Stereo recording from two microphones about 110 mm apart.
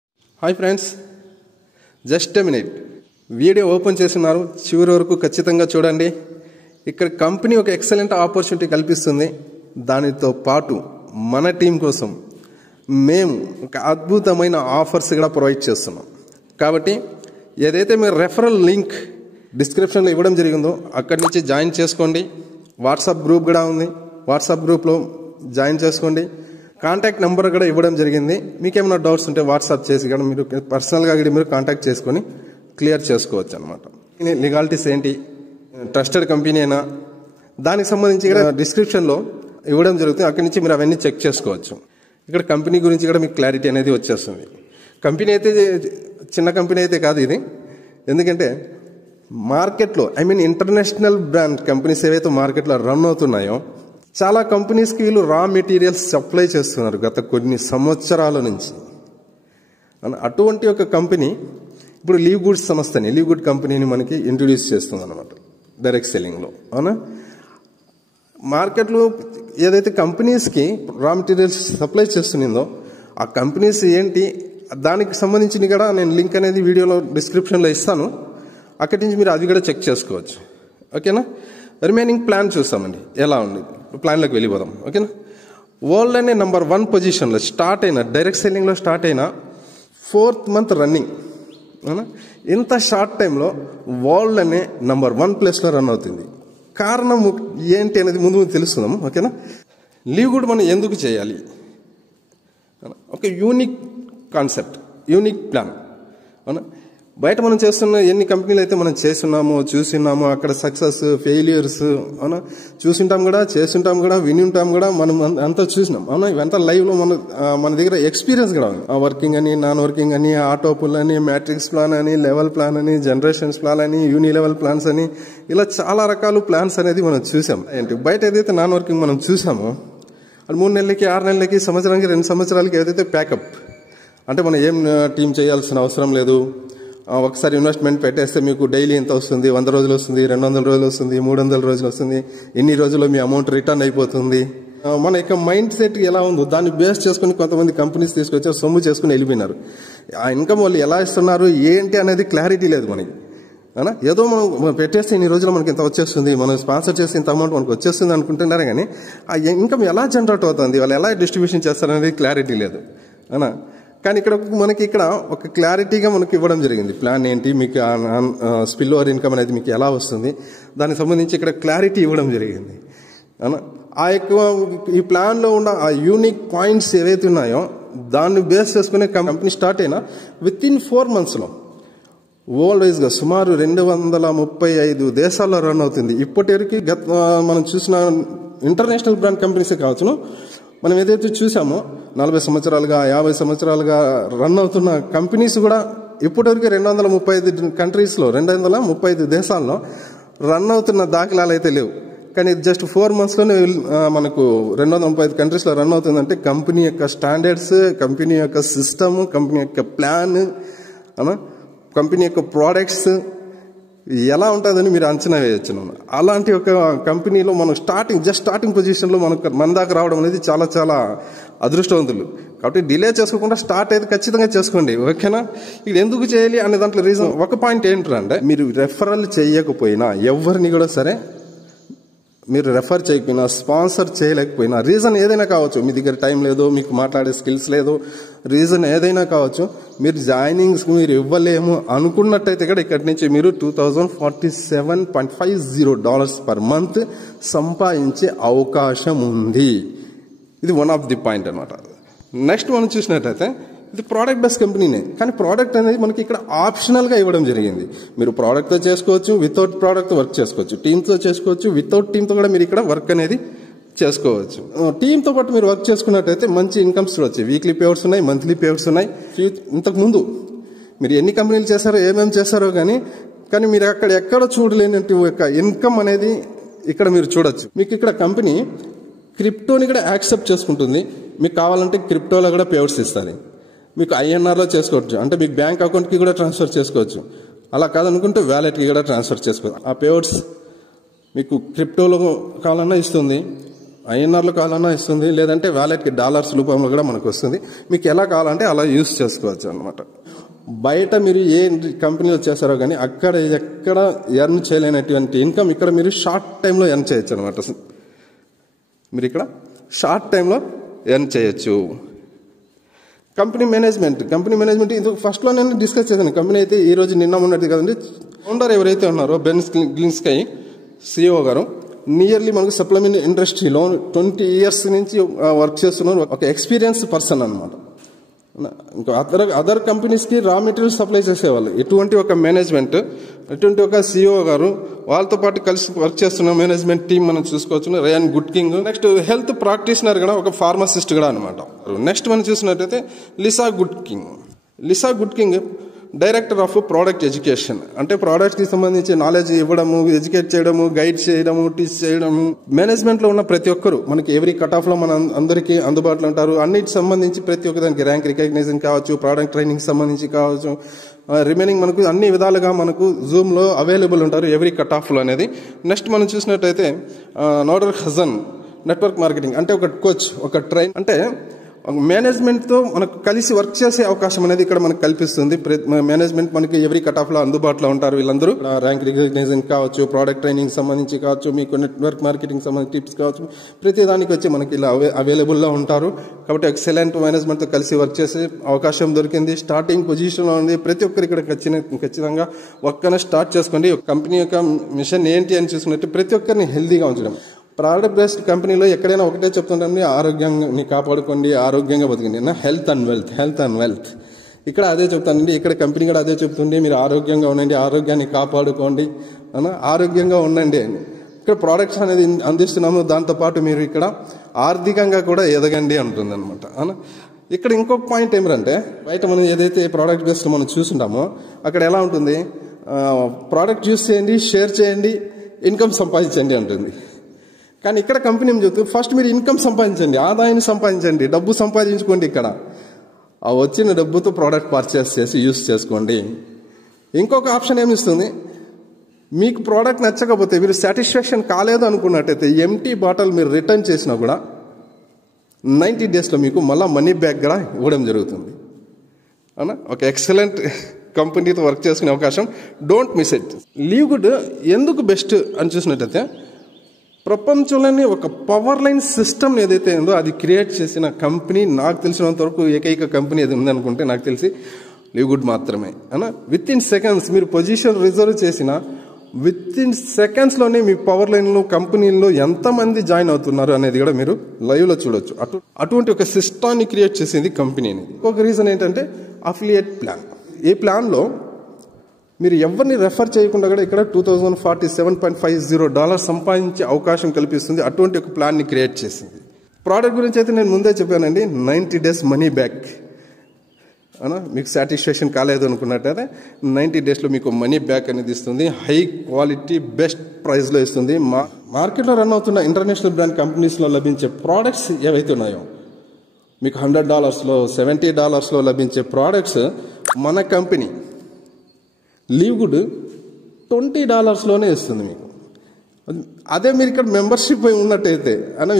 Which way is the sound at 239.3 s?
40° left (ahead or behind).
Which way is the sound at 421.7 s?
25° left (ahead or behind).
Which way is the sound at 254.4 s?
40° left (ahead or behind).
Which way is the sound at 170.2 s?
25° left (ahead or behind).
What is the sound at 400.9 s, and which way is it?
A man's voice, 55° left (ahead or behind).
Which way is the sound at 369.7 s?
45° left (ahead or behind).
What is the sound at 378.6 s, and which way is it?
A man's voice, 50° left (ahead or behind).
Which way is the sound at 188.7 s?
55° left (ahead or behind).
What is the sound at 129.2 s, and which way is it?
Speech, 35° left (ahead or behind).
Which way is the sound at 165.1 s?
30° left (ahead or behind).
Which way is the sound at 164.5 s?
35° left (ahead or behind).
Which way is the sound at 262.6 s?
20° left (ahead or behind).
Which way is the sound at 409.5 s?
40° left (ahead or behind).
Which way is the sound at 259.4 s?
45° left (ahead or behind).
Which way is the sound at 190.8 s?
45° left (ahead or behind).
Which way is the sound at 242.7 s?
20° left (ahead or behind).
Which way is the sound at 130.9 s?
15° left (ahead or behind).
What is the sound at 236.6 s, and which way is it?
A man's voice, 50° left (ahead or behind).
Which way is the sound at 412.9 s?
35° left (ahead or behind).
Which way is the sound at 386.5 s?
25° left (ahead or behind).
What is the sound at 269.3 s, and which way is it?
A man's voice, 45° left (ahead or behind).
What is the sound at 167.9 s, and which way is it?
A man's voice, 30° left (ahead or behind).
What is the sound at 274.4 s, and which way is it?
A man's voice, 60° left (ahead or behind).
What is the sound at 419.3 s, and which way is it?
A man's voice, 75° left (ahead or behind).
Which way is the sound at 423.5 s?
45° left (ahead or behind).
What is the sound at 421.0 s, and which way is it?
A man's voice, 40° left (ahead or behind).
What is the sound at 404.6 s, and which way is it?
A man's voice, 55° left (ahead or behind).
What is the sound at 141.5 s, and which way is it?
A man's voice, 35° left (ahead or behind).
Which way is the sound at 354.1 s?
35° left (ahead or behind).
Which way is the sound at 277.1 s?
20° left (ahead or behind).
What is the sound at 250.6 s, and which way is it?
A man's voice, 30° left (ahead or behind).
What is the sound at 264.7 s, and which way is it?
A man's voice, 45° left (ahead or behind).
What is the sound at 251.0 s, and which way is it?
A man's voice, 15° left (ahead or behind).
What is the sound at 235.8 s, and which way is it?
A man's voice, 35° left (ahead or behind).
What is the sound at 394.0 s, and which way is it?
A man's voice, 10° right (ahead or behind).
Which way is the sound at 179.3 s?
40° left (ahead or behind).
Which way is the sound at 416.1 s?
Centre (ahead or behind).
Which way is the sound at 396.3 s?
35° left (ahead or behind).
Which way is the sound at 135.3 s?
50° left (ahead or behind).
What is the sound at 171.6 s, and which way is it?
A man's voice, 25° left (ahead or behind).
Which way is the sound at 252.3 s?
10° right (ahead or behind).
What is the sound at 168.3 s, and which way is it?
A man's voice, 40° left (ahead or behind).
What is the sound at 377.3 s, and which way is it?
A man's voice, 25° left (ahead or behind).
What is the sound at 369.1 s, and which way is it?
A man's voice, 25° left (ahead or behind).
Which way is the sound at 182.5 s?
40° left (ahead or behind).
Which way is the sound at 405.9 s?
65° left (ahead or behind).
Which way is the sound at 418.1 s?
35° left (ahead or behind).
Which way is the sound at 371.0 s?
25° left (ahead or behind).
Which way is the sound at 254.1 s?
10° left (ahead or behind).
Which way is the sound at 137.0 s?
35° left (ahead or behind).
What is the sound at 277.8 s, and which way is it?
A man's voice, 45° left (ahead or behind).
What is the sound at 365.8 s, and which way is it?
A man's voice, centre (ahead or behind).